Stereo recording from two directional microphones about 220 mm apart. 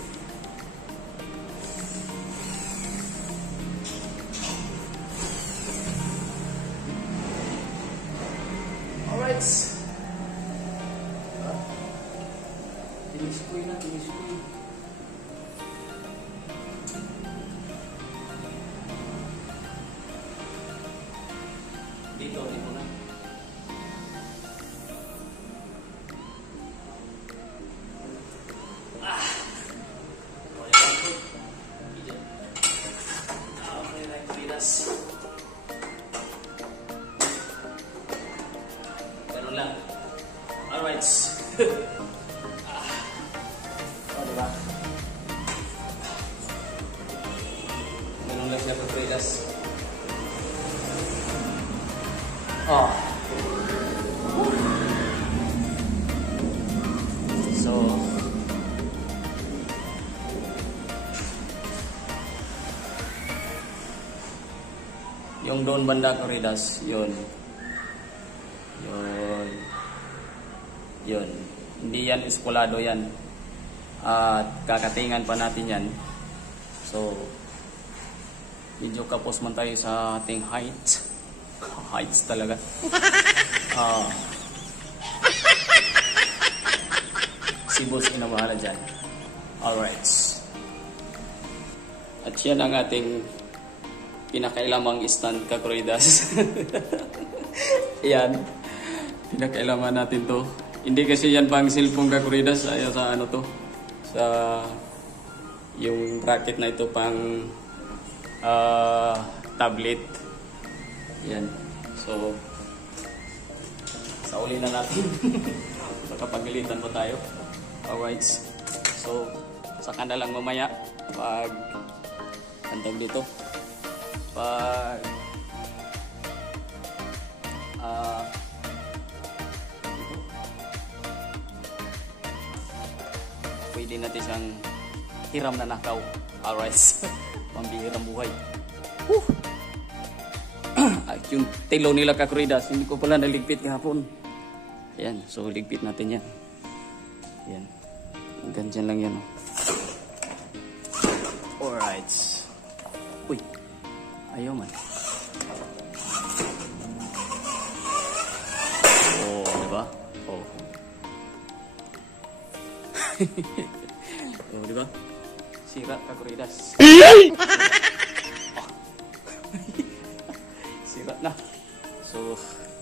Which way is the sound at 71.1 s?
10° left (ahead or behind).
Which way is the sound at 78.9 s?
15° left (ahead or behind).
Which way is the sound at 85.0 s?
Centre (ahead or behind).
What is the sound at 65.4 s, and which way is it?
Speech, 10° left (ahead or behind).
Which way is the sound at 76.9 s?
15° left (ahead or behind).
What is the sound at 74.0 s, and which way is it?
Speech, 10° left (ahead or behind).